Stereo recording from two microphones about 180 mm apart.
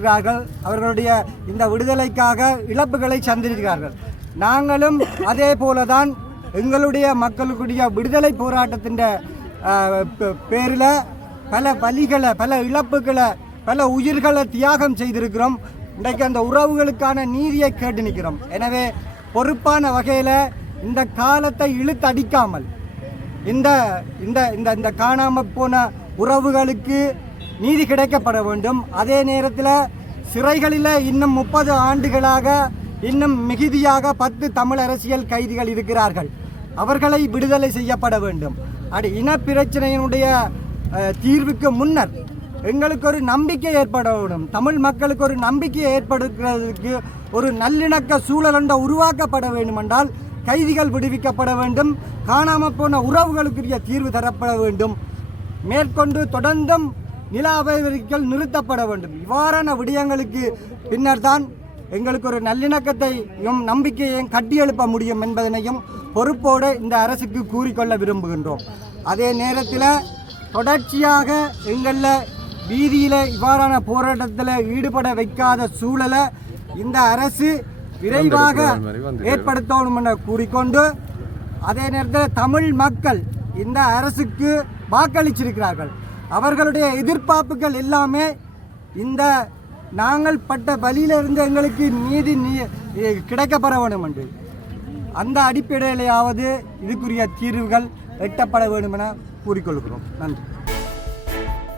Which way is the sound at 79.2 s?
10° right (ahead or behind).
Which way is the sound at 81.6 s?
10° right (ahead or behind).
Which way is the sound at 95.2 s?
10° right (ahead or behind).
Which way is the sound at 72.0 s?
Centre (ahead or behind).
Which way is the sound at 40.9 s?
10° right (ahead or behind).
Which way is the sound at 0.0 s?
10° right (ahead or behind).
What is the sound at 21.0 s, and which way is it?
A man's voice, 10° right (ahead or behind).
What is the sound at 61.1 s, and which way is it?
A man's voice, 20° right (ahead or behind).